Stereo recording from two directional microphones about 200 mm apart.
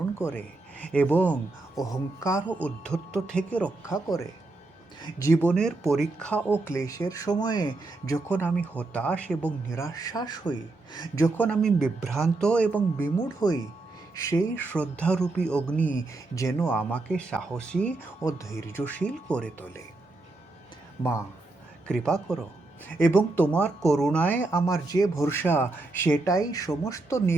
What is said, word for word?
করে এবং অহংকার ও উদ্ধত্ত থেকে রক্ষা করে। জীবনের পরীক্ষা ও ক্লেশের সময়ে যখন আমি হতাশ এবং নিরাশ্বাস হই, যখন আমি বিভ্রান্ত এবং বিমূঢ় হই, সেই শ্রদ্ধারূপী অগ্নি যেন আমাকে সাহসী ও ধৈর্যশীল করে তোলে। মা, কৃপা করো এবং তোমার করুণায় আমার যে ভরসা, সেটাই সমস্ত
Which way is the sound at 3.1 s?
5° left (ahead or behind).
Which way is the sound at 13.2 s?
20° left (ahead or behind).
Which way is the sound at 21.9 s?
5° left (ahead or behind).